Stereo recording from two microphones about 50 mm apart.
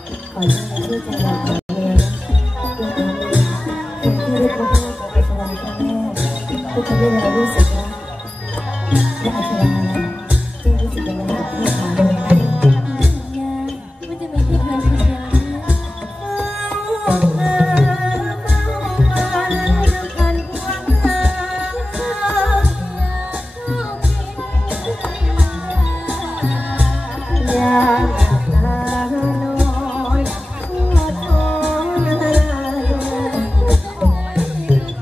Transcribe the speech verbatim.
ขอให้ด้วยใจเราแข็งแรงเป็นที่เรียกว่าของอัชราครั้งแรกที่ทำให้เรารู้สึกว่าว่าอัชราที่รู้สึกยังไงกับพี่ขาเลยไม่จะมีที่ใครเชียร์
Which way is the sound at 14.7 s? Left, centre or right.
Centre.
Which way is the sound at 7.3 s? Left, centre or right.
Right.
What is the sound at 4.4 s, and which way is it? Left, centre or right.
Music, centre.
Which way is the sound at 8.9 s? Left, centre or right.
Centre.